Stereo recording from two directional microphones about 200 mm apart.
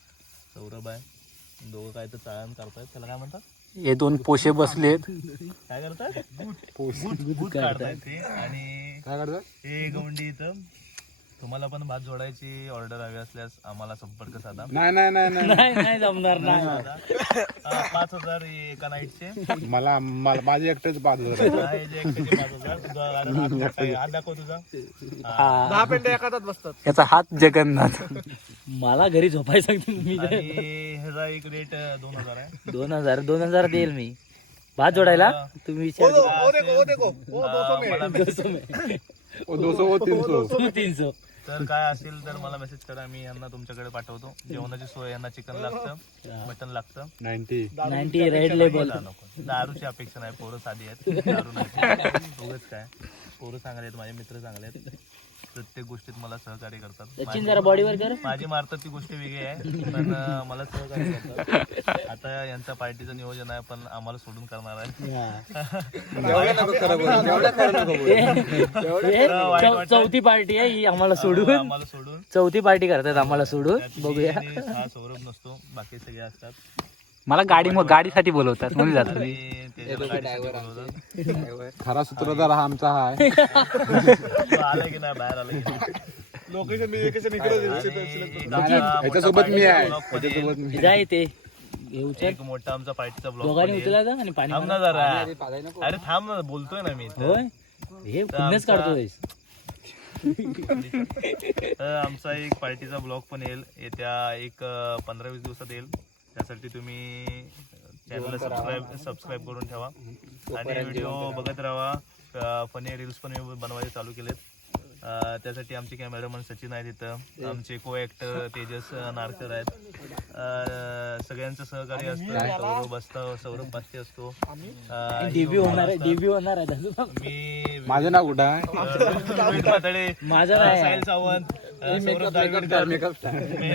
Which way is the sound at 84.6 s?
15° left (ahead or behind).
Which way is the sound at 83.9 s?
20° right (ahead or behind).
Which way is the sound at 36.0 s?
35° right (ahead or behind).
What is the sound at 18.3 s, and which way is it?
Speech, 30° left (ahead or behind).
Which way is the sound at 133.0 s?
20° right (ahead or behind).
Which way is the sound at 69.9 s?
30° left (ahead or behind).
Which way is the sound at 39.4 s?
35° right (ahead or behind).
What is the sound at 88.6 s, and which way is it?
A man's voice, 45° right (ahead or behind).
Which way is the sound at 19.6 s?
50° right (ahead or behind).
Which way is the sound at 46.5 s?
10° right (ahead or behind).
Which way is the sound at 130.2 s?
35° left (ahead or behind).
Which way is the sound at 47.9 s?
35° left (ahead or behind).